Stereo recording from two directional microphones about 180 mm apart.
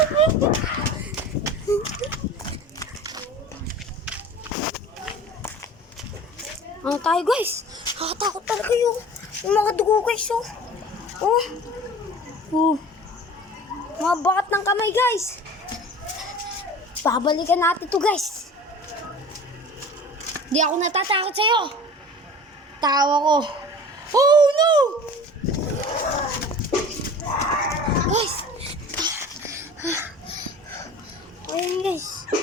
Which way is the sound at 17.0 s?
20° left (ahead or behind).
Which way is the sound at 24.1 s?
20° right (ahead or behind).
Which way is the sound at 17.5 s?
10° left (ahead or behind).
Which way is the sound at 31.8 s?
15° right (ahead or behind).